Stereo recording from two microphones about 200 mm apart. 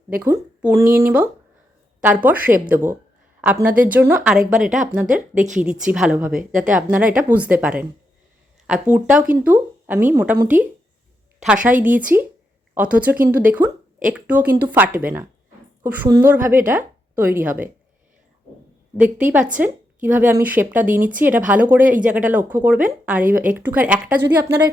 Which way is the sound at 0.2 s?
10° right (ahead or behind).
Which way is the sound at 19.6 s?
10° right (ahead or behind).